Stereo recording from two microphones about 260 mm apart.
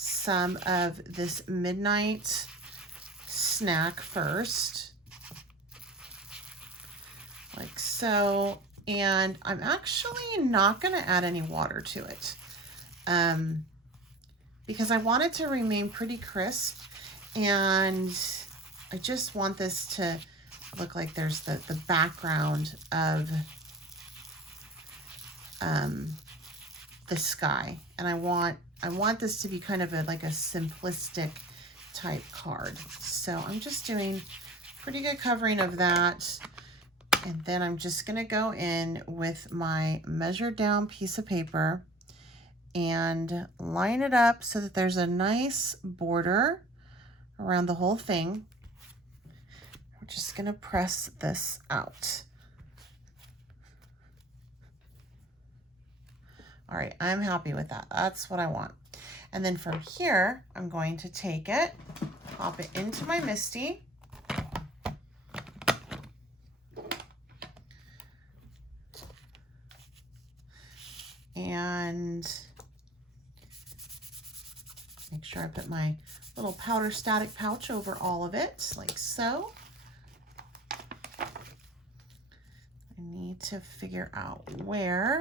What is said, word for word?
some of this midnight snack first, like so. And I'm actually not going to add any water to it um, because I want it to remain pretty crisp, and I just want this to look like there's the, the background of um, the sky. And I want, I want this to be kind of a, like a simplistic type card. So I'm just doing pretty good covering of that. And then I'm just going to go in with my measured down piece of paper and line it up so that there's a nice border around the whole thing. I'm just going to press this out. All right, I'm happy with that. That's what I want. And then from here, I'm going to take it, pop it into my MISTI. And make sure I put my little powder static pouch over all of it, like so. I need to figure out where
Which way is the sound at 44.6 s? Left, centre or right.
Centre.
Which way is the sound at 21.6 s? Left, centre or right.
Centre.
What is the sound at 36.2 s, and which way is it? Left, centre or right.
Speech, centre.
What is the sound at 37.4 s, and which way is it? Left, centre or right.
Speech, centre.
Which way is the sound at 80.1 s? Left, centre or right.
Right.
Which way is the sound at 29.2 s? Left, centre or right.
Centre.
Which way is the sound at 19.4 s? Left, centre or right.
Centre.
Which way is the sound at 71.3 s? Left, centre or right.
Centre.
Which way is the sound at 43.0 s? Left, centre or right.
Centre.